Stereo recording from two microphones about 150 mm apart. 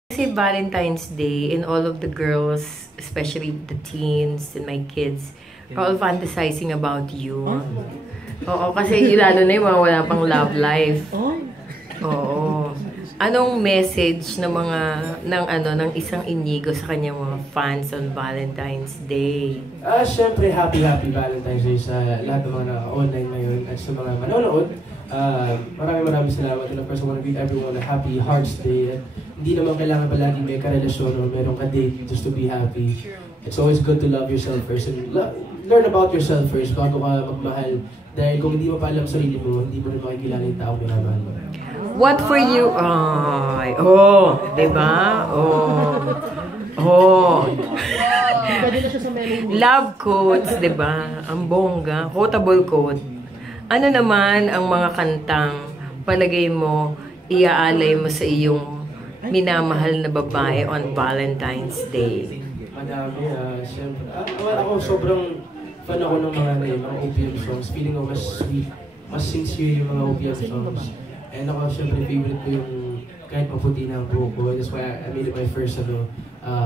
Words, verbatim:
Kasi Valentine's Day, and all of the girls, especially the teens and my kids, are all fantasizing about you. Oo, kasi lalo na yung mga wala pang love life. Oo. Anong message ng mga, ng ano, ng isang Inigo sa kanyang mga fans on Valentine's Day? Ah, uh, syempre, happy, happy Valentine's Day sa lahat ng mga online ngayon at sa mga manonood. Uh, maraming maraming salamat, and of course I want to greet everyone a happy Hearts Day. At hindi naman kailangan palagi may karelasyon o merong ka-date just to be happy. It's always good to love yourself first and learn about yourself first bago ka magmahal. Dahil kung hindi mo pa alam sarili mo, hindi mo rin makikilala yung tao minamahal mo. What for you? Ay, oh, diba? Oh. Oh. Love quotes, diba? Ang bongga. Quotable quote. Ano naman ang mga kantang palagay mo iaalay mo sa iyong minamahal na babae on Valentine's Day? Madami, uh, siyempre. Ah, ako sobrang fan ako ng mga, mga O P M songs. Feeling ko mas sweet, mas sincere yung mga O P M songs. And ako siyempre favorite ko yung kahit maputi na ang buhok ko. That's why I made it my first ano, uh,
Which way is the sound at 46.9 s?
5° right (ahead or behind).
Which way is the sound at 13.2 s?
Centre (ahead or behind).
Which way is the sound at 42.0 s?
Centre (ahead or behind).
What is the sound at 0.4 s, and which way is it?
A woman's voice, centre (ahead or behind).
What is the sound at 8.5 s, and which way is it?
A woman's voice, 10° left (ahead or behind).